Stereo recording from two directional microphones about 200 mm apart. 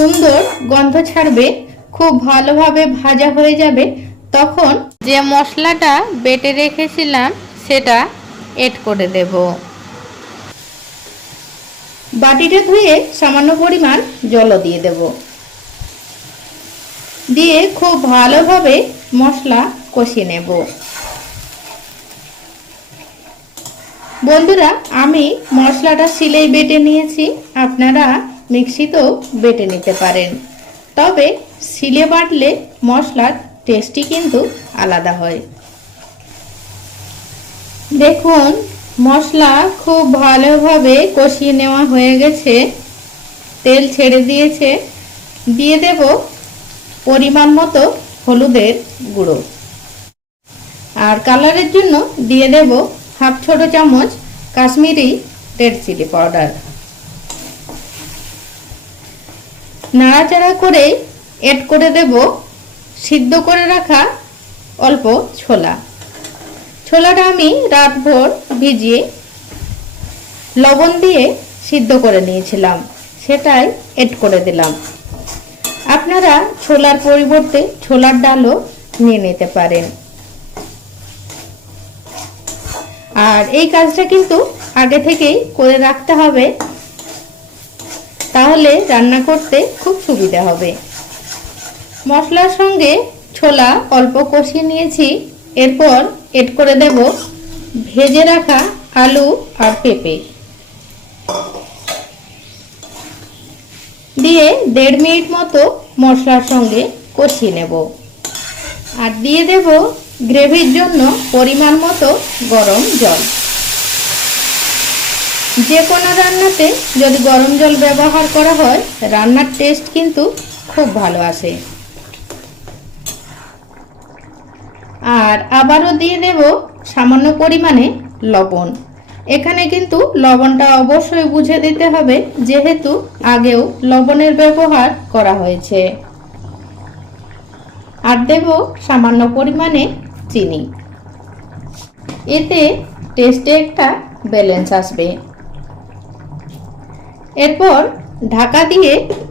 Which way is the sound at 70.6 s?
40° left (ahead or behind).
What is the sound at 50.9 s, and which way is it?
Speech, 35° left (ahead or behind).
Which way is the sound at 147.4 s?
25° left (ahead or behind).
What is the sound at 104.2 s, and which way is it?
A woman's voice, 30° left (ahead or behind).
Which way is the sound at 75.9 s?
40° left (ahead or behind).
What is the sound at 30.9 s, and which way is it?
A woman's voice, 40° left (ahead or behind).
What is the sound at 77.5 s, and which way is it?
Speech, 35° left (ahead or behind).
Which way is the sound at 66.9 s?
40° left (ahead or behind).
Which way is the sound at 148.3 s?
35° left (ahead or behind).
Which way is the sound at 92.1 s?
40° left (ahead or behind).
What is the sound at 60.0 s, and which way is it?
Speech, 40° left (ahead or behind).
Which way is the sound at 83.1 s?
35° left (ahead or behind).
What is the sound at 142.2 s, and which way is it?
A woman's voice, 25° left (ahead or behind).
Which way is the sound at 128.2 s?
40° left (ahead or behind).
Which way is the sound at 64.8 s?
35° left (ahead or behind).